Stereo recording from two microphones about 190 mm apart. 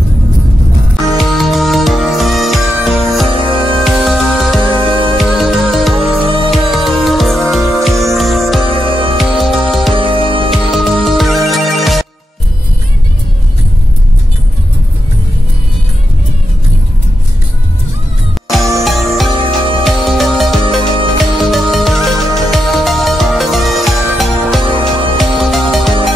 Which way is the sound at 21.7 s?
Centre (ahead or behind).